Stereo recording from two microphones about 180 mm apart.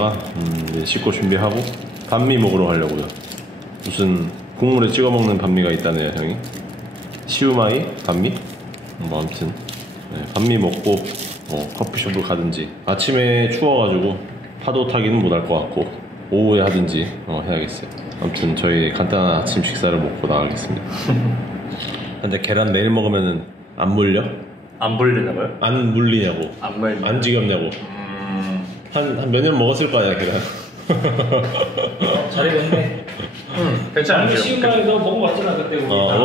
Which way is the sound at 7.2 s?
25° right (ahead or behind).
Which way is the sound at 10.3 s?
30° right (ahead or behind).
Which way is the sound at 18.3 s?
25° right (ahead or behind).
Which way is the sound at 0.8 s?
25° right (ahead or behind).